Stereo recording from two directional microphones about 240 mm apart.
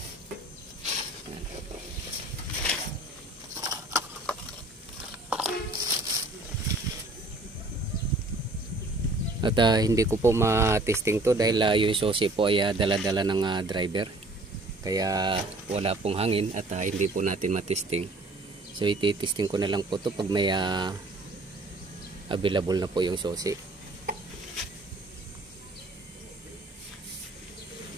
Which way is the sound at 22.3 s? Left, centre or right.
Right.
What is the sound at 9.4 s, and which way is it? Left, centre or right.
Speech, centre.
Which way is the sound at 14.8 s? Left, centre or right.
Centre.